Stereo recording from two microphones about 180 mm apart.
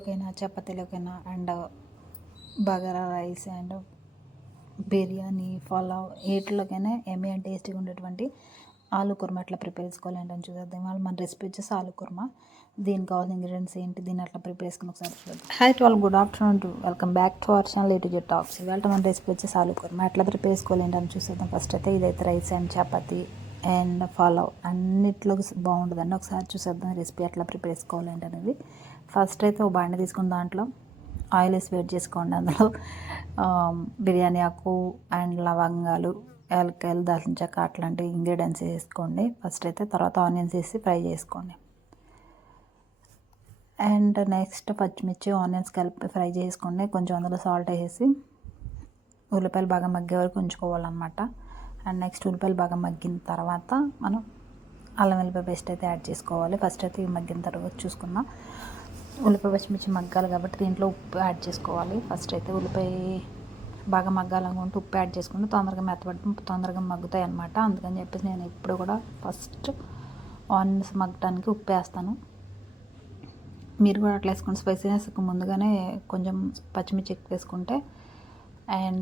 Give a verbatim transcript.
ఓకేనా, చపాతీలోకైనా and bagara rice and biryani, pulao వీటిలోకైనా yummy and టేస్టీగా ఉండేటువంటి ఆలు కుర్మా ఎట్లా ప్రిపేర్ చేసుకోవాలి ఏంటని చూద్దాం. వాళ్ళు మన రెసిపీ వచ్చేసి ఆలు కుర్మా. దీనికి కావాల్సిన ఇంగ్రీడియంట్స్ ఏంటి, దీన్ని అట్లా ప్రిపేర్ చేసుకుని ఒకసారి చూద్దాం. Hi to all, good afternoon to welcome back to our channel A to Z talks. ఇవాళ మన రెసిపీ వచ్చేసి ఆలు కుర్మా ఎట్లా ప్రిపేర్ చేసుకోవాలి ఏంటని చూసేద్దాం. ఫస్ట్ అయితే ఇదైతే rice and chapati and pulao అన్నిట్లోకి బాగుంటుందండి. ఒకసారి చూసేద్దాం రెసిపీ ఎట్లా ప్రిపేర్ చేసుకోవాలి ఏంటనేది. ఫస్ట్ అయితే ఒక బాండి తీసుకుని దాంట్లో ఆయిల్ వేసి వేడి చేసుకోండి. అందులో బిర్యానీ ఆకు అండ్ లవంగాలు, యాలక్కాయలు, దాల్చిన చెక్క అట్లాంటి ఇంగ్రీడియంట్స్ వేసుకోండి ఫస్ట్ అయితే. తర్వాత ఆనియన్స్ వేసి ఫ్రై చేసుకోండి. అండ్ నెక్స్ట్ పచ్చిమిర్చి, ఆనియన్స్ కలిపి ఫ్రై చేసుకోండి. కొంచెం అందులో సాల్ట్ వేసి ఉల్లిపాయలు బాగా మగ్గే వరకు ఉంచుకోవాలన్నమాట. అండ్ నెక్స్ట్ ఉల్లిపాయలు బాగా మగ్గిన తర్వాత మనం అల్లం వెల్లిపాయ పేస్ట్ అయితే యాడ్ చేసుకోవాలి. ఫస్ట్ అయితే మగ్గిన తర్వాత చూసుకుందాం. ఉల్లిపాయ పచ్చిమిర్చి మగ్గాలి కాబట్టి దీంట్లో ఉప్పు యాడ్ చేసుకోవాలి. ఫస్ట్ అయితే ఉల్లిపాయ బాగా మగ్గాలనుకుంటే ఉప్పు యాడ్ చేసుకుంటే తొందరగా మెత్తపడి తొందరగా మగ్గుతాయి అన్నమాట. అందుకని చెప్పేసి నేను ఇప్పుడు కూడా ఫస్ట్ ఆనియన్స్ మగ్గడానికి ఉప్పు వేస్తాను. మీరు కూడా అట్లా వేసుకోండి. స్పైసీనెస్ ముందుగానే కొంచెం పచ్చిమిర్చి ఎక్కువ వేసుకుంటే అండ్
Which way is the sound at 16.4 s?
20° left (ahead or behind).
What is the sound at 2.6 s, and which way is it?
A woman's voice, 5° left (ahead or behind).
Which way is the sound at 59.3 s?
15° right (ahead or behind).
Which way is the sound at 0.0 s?
Centre (ahead or behind).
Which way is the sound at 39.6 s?
10° right (ahead or behind).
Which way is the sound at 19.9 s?
25° right (ahead or behind).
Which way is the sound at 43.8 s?
10° right (ahead or behind).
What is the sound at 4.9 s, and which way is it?
A woman's voice, 5° left (ahead or behind).